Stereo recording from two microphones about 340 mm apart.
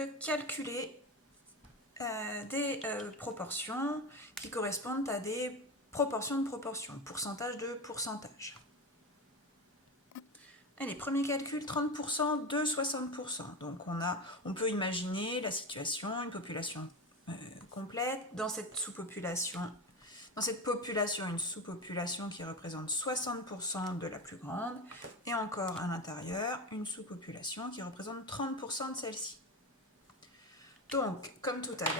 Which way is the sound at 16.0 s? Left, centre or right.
Centre.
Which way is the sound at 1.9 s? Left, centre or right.
Centre.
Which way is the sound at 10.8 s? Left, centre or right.
Centre.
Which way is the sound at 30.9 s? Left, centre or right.
Centre.